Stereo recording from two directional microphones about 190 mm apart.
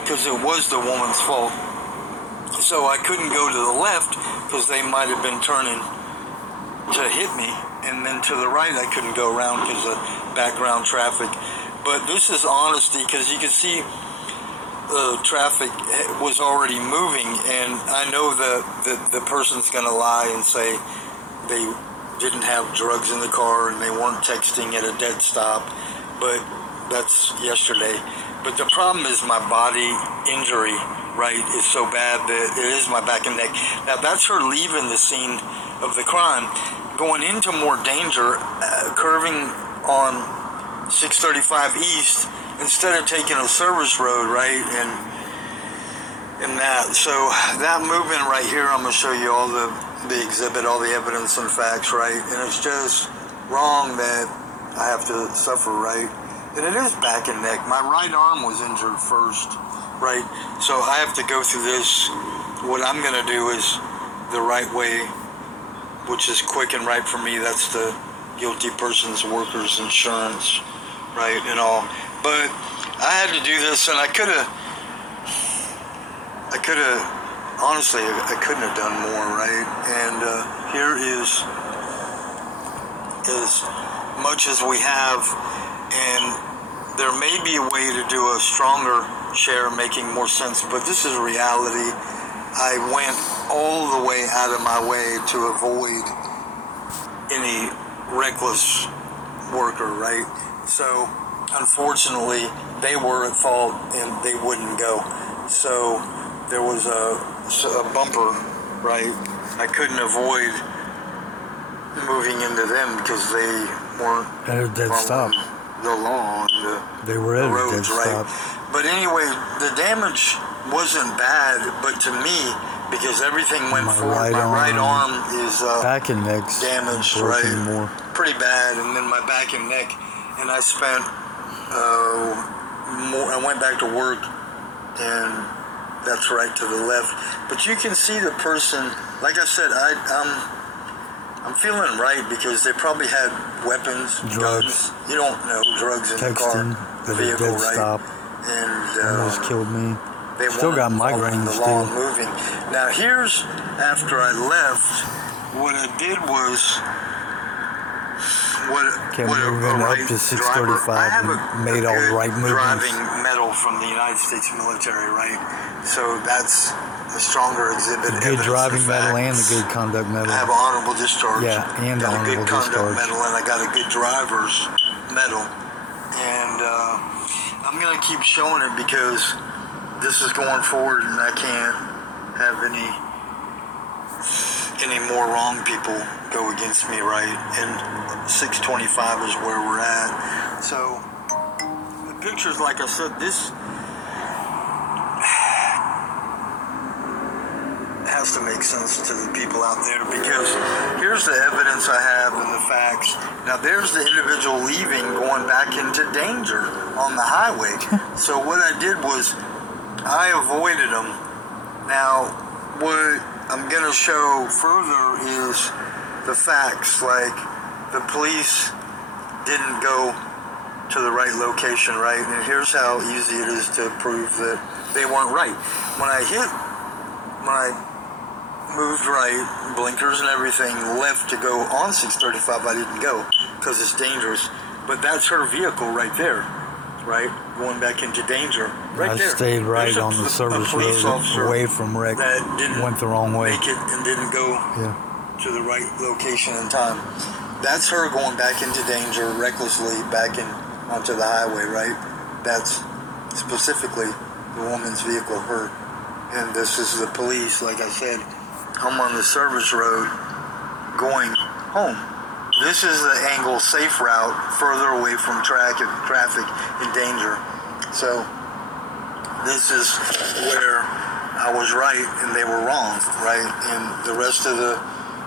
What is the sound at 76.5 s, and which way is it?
Speech, 5° left (ahead or behind).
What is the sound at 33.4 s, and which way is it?
A man's voice, 35° right (ahead or behind).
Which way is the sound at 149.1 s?
30° left (ahead or behind).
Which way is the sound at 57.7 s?
20° left (ahead or behind).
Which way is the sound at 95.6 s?
20° left (ahead or behind).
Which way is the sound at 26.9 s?
5° left (ahead or behind).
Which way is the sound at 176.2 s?
30° left (ahead or behind).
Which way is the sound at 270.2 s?
45° right (ahead or behind).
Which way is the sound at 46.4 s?
Centre (ahead or behind).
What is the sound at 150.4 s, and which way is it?
Speech, 5° left (ahead or behind).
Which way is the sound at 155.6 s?
40° left (ahead or behind).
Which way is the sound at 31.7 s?
10° left (ahead or behind).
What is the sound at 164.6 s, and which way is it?
Speech, 55° left (ahead or behind).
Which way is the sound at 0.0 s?
10° left (ahead or behind).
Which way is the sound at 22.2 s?
5° left (ahead or behind).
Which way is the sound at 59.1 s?
45° left (ahead or behind).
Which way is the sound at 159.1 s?
5° left (ahead or behind).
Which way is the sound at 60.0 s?
10° left (ahead or behind).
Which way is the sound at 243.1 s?
35° left (ahead or behind).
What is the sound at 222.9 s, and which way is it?
Speech, 40° right (ahead or behind).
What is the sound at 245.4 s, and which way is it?
Speech, 55° left (ahead or behind).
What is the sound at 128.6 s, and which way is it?
Speech, 25° left (ahead or behind).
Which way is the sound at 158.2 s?
Centre (ahead or behind).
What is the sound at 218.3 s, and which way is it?
Speech, 40° right (ahead or behind).